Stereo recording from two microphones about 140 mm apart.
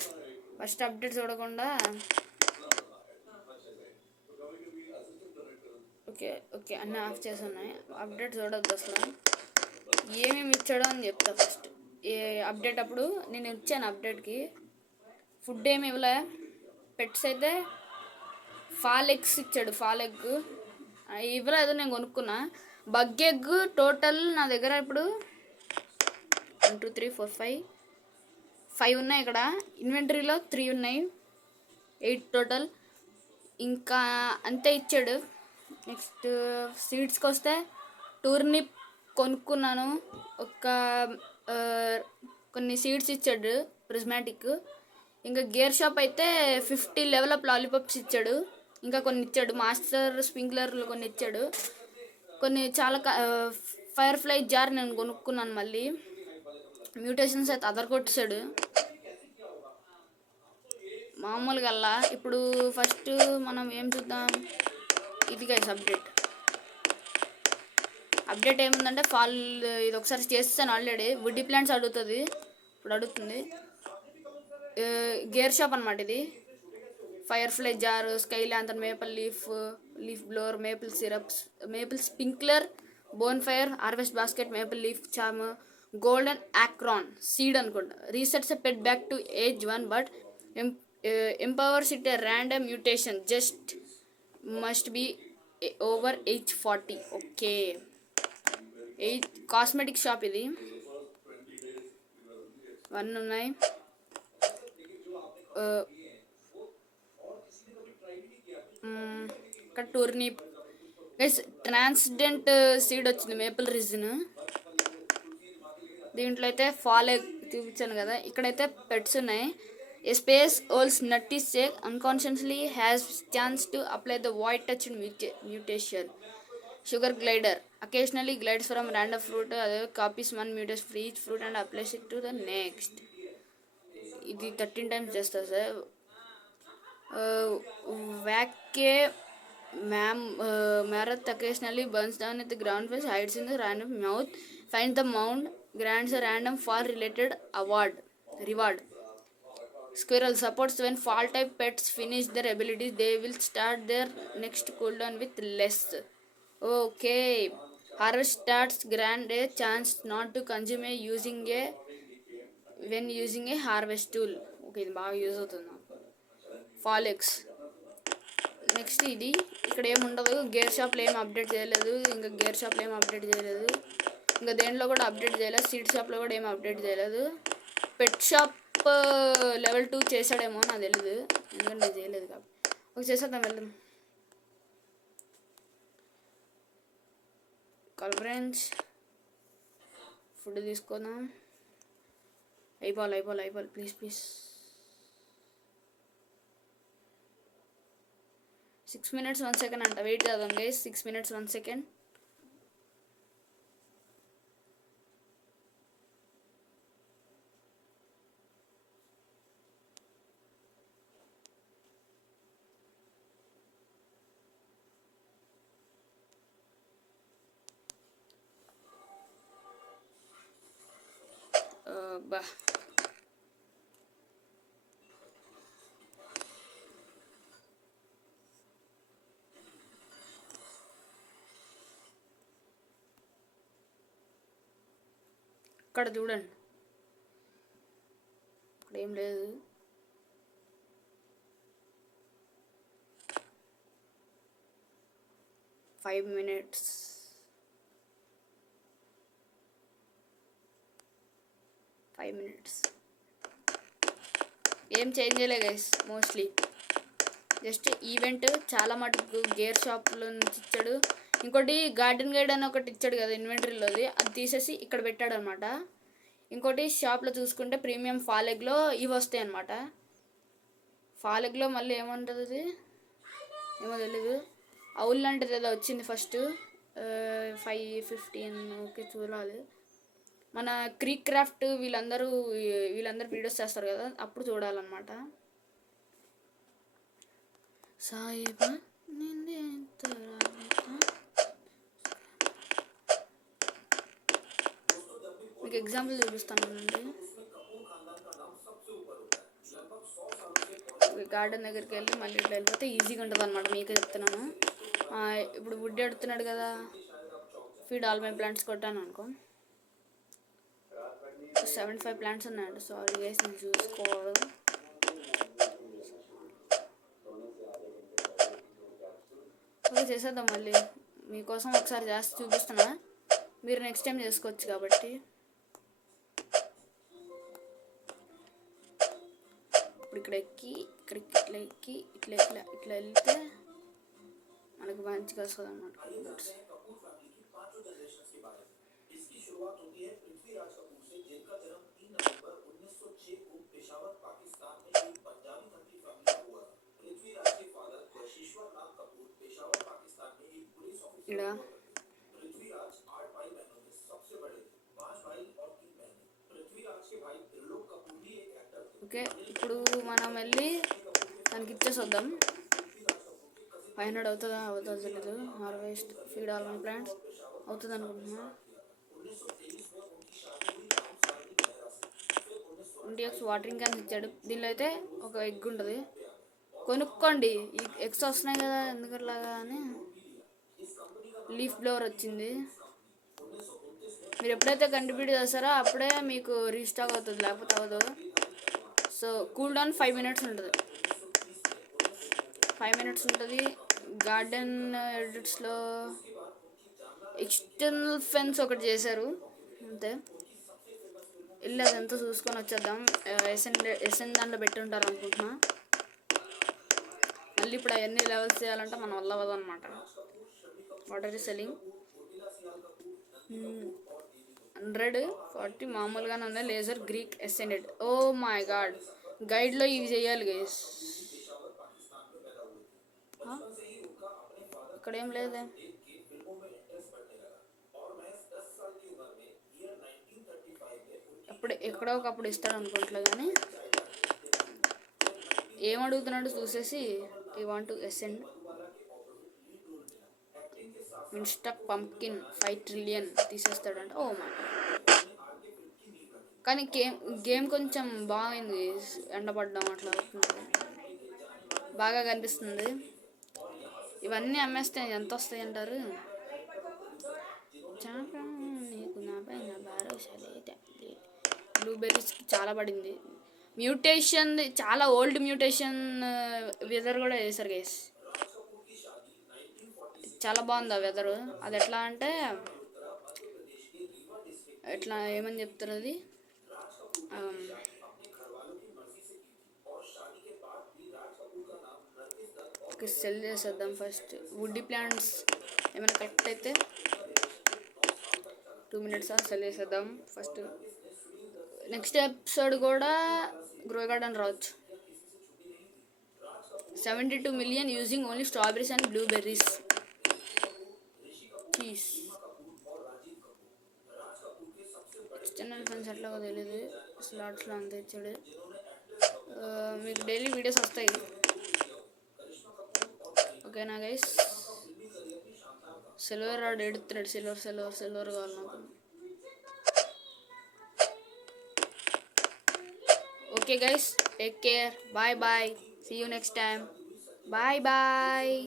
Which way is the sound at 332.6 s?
10° left (ahead or behind).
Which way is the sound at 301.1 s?
15° left (ahead or behind).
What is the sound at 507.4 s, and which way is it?
A woman's voice, 5° left (ahead or behind).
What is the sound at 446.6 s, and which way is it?
A woman's voice, 5° left (ahead or behind).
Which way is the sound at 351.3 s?
10° left (ahead or behind).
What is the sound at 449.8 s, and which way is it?
Speech, 45° right (ahead or behind).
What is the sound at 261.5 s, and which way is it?
A woman's voice, 5° left (ahead or behind).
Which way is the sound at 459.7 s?
Centre (ahead or behind).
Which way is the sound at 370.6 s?
50° right (ahead or behind).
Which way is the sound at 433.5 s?
45° right (ahead or behind).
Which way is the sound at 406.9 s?
45° right (ahead or behind).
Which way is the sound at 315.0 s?
50° right (ahead or behind).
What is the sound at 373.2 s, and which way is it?
A woman's voice, 10° left (ahead or behind).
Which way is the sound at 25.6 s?
45° right (ahead or behind).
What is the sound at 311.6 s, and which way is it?
Speech, 10° left (ahead or behind).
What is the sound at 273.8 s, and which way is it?
Speech, 5° left (ahead or behind).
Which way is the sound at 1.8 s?
40° right (ahead or behind).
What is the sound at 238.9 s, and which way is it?
Speech, centre (ahead or behind).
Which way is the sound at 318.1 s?
45° right (ahead or behind).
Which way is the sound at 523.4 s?
Centre (ahead or behind).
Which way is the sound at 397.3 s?
10° left (ahead or behind).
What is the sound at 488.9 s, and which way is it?
A woman's voice, 5° left (ahead or behind).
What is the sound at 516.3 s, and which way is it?
A woman's voice, 5° left (ahead or behind).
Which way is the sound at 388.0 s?
45° right (ahead or behind).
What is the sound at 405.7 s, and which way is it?
Crack, 45° right (ahead or behind).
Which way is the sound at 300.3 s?
45° right (ahead or behind).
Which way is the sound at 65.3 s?
15° left (ahead or behind).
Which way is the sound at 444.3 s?
45° right (ahead or behind).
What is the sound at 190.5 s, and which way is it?
Speech, 5° left (ahead or behind).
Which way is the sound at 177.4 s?
45° right (ahead or behind).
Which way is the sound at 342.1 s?
45° right (ahead or behind).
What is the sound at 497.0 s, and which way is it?
A woman's voice, 5° left (ahead or behind).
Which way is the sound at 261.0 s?
60° right (ahead or behind).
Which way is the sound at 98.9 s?
10° left (ahead or behind).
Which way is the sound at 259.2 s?
45° right (ahead or behind).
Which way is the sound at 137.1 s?
5° left (ahead or behind).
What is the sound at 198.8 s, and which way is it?
Speech, 5° left (ahead or behind).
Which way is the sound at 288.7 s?
10° left (ahead or behind).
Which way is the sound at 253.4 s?
45° right (ahead or behind).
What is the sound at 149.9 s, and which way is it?
Speech, centre (ahead or behind).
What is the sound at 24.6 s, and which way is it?
A woman's voice, 20° left (ahead or behind).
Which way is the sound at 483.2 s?
Centre (ahead or behind).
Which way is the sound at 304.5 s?
45° right (ahead or behind).